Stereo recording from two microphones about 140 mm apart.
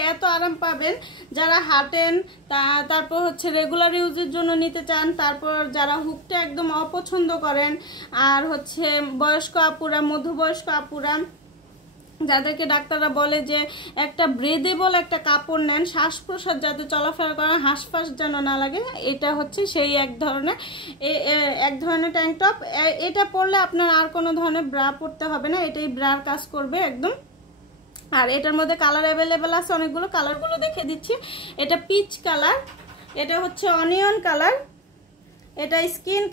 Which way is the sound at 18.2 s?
35° left (ahead or behind).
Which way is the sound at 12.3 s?
35° left (ahead or behind).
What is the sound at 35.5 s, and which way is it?
A woman's voice, 25° left (ahead or behind).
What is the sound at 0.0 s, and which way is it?
A woman's voice, 35° left (ahead or behind).